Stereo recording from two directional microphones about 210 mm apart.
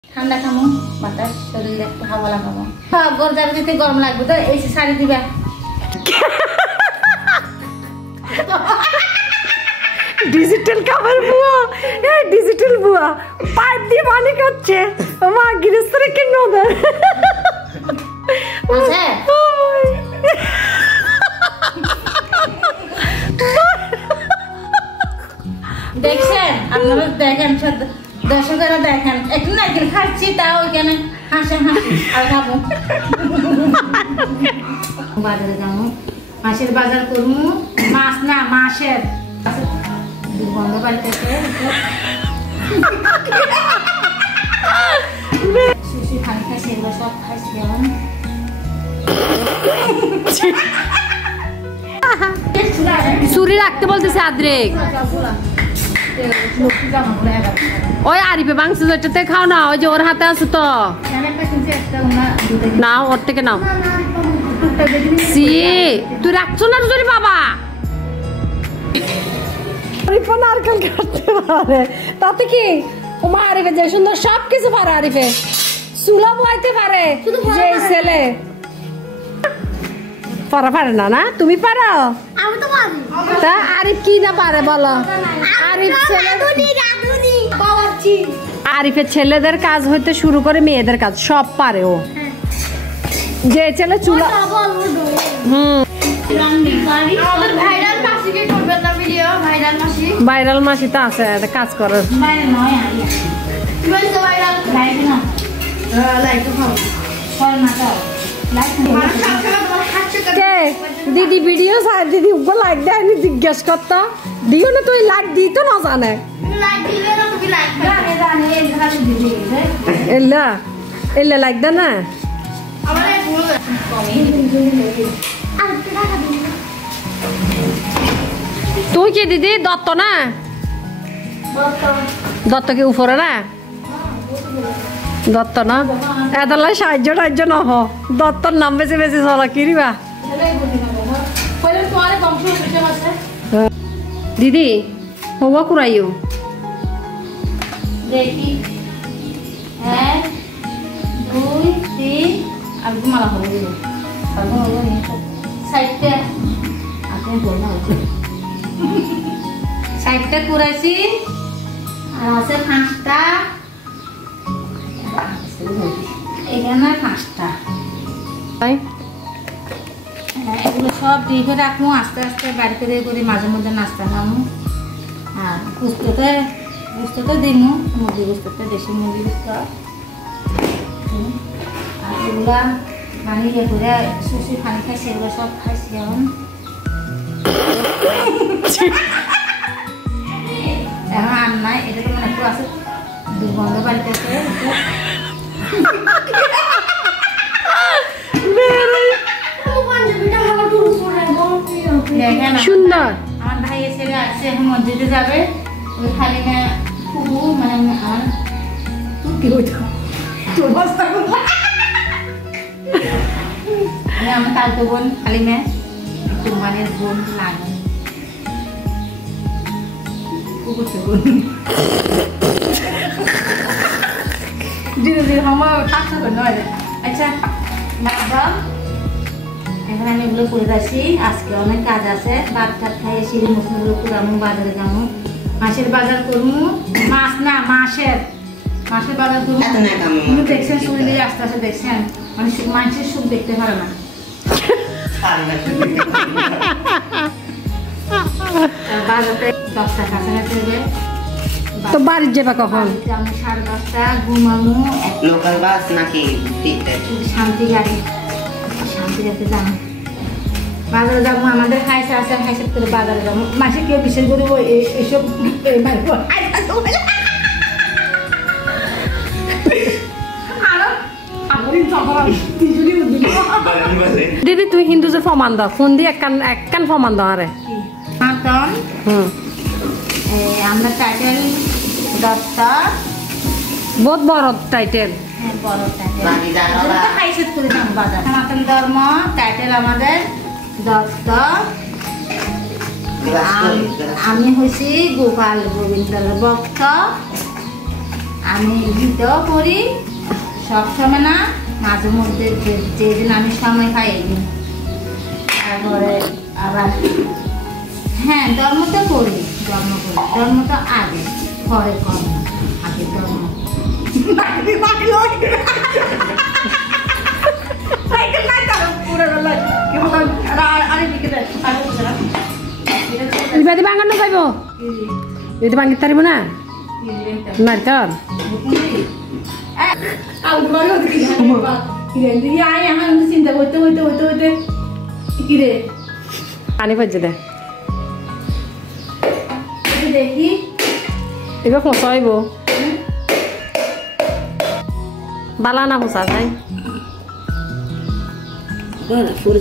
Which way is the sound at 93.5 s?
10° right (ahead or behind).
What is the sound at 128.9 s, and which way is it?
Speech, centre (ahead or behind).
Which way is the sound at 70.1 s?
15° right (ahead or behind).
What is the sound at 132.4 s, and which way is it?
Speech, centre (ahead or behind).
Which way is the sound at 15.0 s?
10° right (ahead or behind).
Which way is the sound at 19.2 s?
5° left (ahead or behind).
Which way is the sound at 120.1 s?
15° right (ahead or behind).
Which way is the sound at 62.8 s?
Centre (ahead or behind).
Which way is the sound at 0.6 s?
Centre (ahead or behind).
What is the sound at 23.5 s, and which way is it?
Music, 5° left (ahead or behind).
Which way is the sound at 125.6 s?
20° right (ahead or behind).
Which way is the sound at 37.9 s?
15° right (ahead or behind).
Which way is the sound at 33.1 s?
5° left (ahead or behind).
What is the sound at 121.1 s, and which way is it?
A woman's voice, 15° right (ahead or behind).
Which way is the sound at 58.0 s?
Centre (ahead or behind).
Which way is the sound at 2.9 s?
15° right (ahead or behind).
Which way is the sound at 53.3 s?
Centre (ahead or behind).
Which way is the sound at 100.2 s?
10° right (ahead or behind).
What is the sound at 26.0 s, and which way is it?
A woman's voice, 20° right (ahead or behind).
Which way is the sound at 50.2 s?
Centre (ahead or behind).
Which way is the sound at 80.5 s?
Centre (ahead or behind).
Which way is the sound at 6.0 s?
5° right (ahead or behind).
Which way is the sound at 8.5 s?
20° right (ahead or behind).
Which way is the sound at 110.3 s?
15° right (ahead or behind).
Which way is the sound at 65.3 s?
Centre (ahead or behind).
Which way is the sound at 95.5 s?
15° right (ahead or behind).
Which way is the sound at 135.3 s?
Centre (ahead or behind).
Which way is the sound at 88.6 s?
5° right (ahead or behind).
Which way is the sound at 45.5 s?
Centre (ahead or behind).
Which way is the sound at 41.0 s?
Centre (ahead or behind).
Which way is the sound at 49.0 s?
5° right (ahead or behind).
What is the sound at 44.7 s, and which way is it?
Music, 5° right (ahead or behind).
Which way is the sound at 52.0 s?
Centre (ahead or behind).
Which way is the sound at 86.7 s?
45° right (ahead or behind).